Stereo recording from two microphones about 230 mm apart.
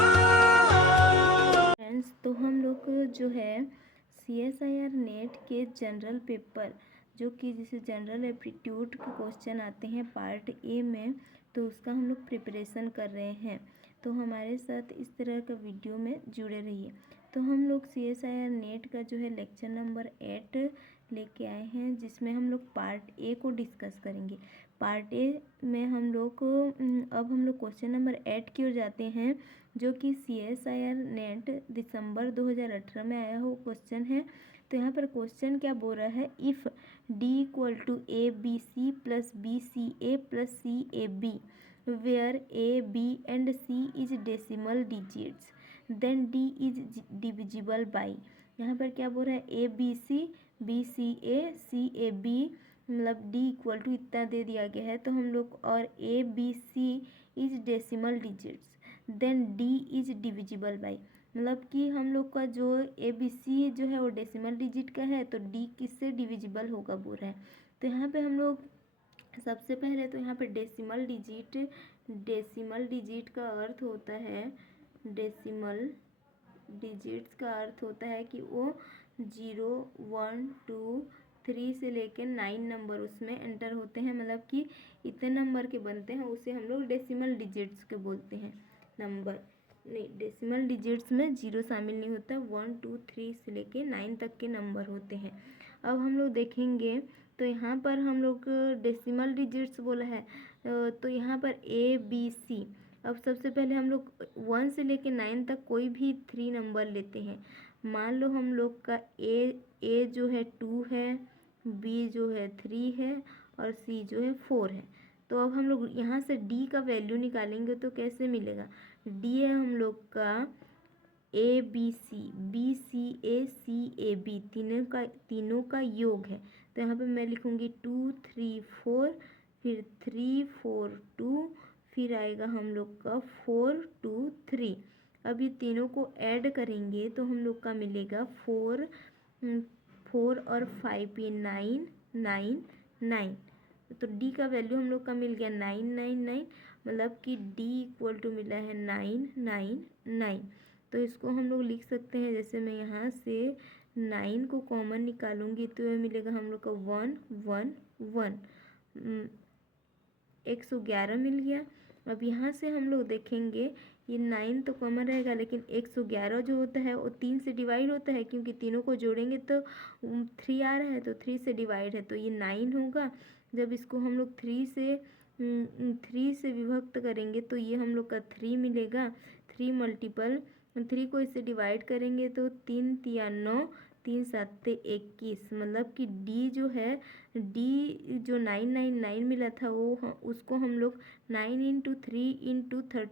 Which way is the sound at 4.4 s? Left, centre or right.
Right.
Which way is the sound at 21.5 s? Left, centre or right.
Right.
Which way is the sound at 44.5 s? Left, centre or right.
Right.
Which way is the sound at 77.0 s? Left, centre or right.
Right.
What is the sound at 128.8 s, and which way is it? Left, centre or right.
A woman's voice, right.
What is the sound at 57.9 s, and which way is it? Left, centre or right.
Speech, right.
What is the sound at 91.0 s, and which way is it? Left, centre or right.
Speech, right.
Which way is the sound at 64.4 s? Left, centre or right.
Right.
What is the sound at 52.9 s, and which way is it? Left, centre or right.
Speech, right.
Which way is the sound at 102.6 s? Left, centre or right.
Right.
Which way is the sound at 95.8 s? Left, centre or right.
Right.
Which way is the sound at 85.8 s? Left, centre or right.
Right.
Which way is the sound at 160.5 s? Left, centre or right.
Right.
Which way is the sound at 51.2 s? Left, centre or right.
Right.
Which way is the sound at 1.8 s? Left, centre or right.
Right.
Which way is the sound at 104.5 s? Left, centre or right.
Right.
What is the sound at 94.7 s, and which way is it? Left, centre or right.
A woman's voice, right.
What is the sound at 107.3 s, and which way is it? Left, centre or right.
A woman's voice, right.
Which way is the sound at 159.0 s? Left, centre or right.
Right.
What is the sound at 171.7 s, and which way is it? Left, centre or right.
A woman's voice, right.